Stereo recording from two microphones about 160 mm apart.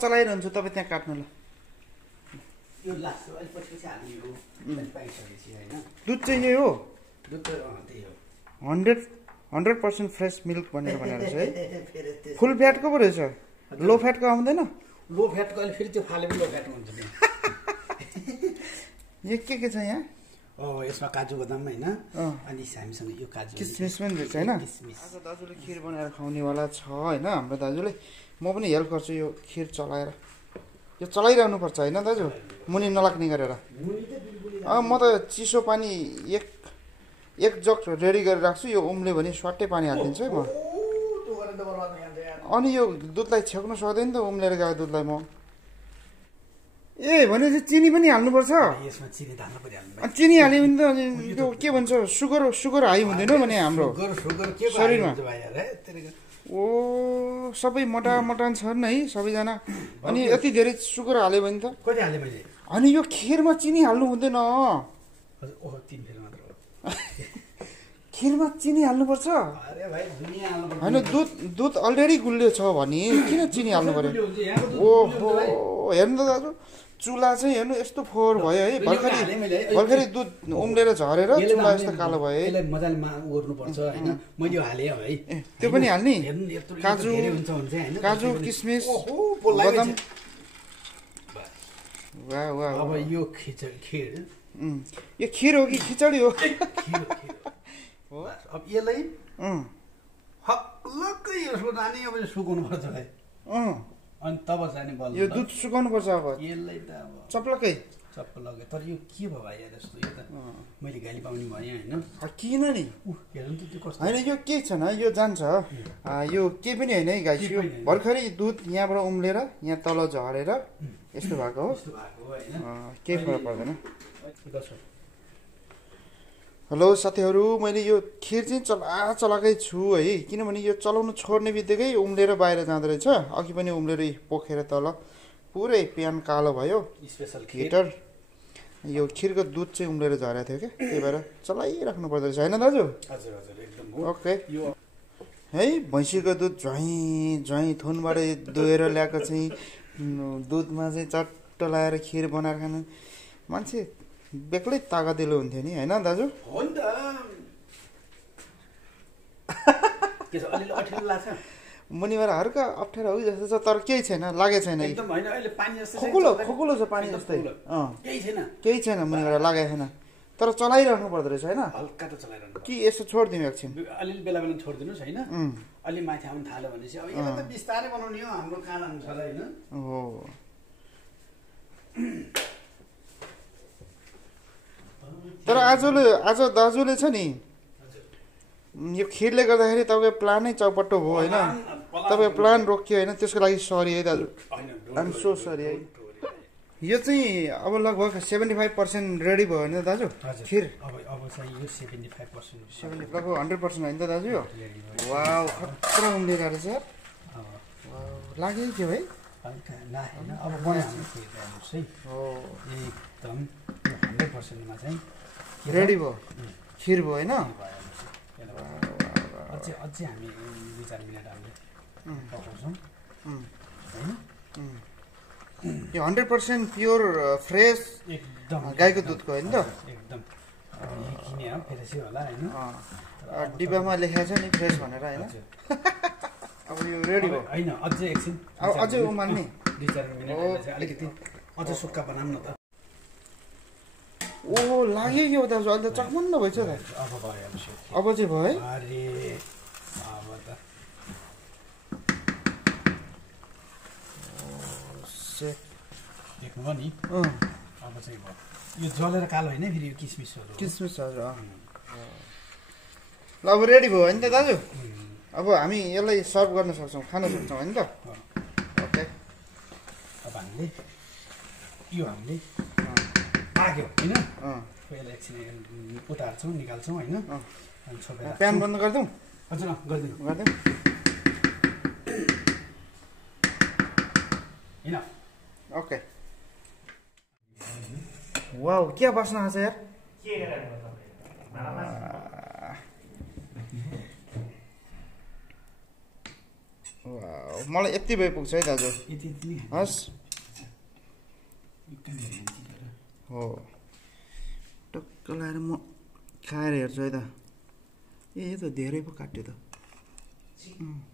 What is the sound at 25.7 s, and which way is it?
Speech, 5° right (ahead or behind).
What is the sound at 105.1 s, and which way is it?
Speech, 35° right (ahead or behind).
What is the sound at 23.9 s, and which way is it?
Speech, 15° right (ahead or behind).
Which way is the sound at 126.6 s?
Centre (ahead or behind).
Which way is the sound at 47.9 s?
25° right (ahead or behind).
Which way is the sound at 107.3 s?
50° right (ahead or behind).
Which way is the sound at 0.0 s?
20° right (ahead or behind).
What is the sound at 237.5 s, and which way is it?
Speech, 55° right (ahead or behind).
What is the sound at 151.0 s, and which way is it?
Speech, 5° left (ahead or behind).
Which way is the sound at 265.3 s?
25° right (ahead or behind).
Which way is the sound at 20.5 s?
70° right (ahead or behind).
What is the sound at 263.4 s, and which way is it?
A man's voice, 35° right (ahead or behind).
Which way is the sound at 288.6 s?
15° right (ahead or behind).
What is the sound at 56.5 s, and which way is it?
Speech, centre (ahead or behind).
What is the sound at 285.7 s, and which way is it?
Speech, 20° right (ahead or behind).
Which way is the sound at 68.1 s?
20° right (ahead or behind).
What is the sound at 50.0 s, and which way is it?
Speech, 10° right (ahead or behind).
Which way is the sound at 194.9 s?
20° right (ahead or behind).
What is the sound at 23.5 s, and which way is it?
Speech, 20° right (ahead or behind).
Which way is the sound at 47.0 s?
25° right (ahead or behind).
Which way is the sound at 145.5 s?
Centre (ahead or behind).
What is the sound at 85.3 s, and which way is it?
A man's voice, 5° right (ahead or behind).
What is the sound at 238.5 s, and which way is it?
Speech, 30° right (ahead or behind).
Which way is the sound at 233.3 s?
30° right (ahead or behind).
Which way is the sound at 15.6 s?
90° right.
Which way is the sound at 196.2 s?
5° right (ahead or behind).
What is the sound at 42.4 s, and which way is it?
Speech, 5° right (ahead or behind).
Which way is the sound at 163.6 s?
5° left (ahead or behind).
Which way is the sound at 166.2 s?
10° right (ahead or behind).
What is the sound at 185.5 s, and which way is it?
Speech, 10° left (ahead or behind).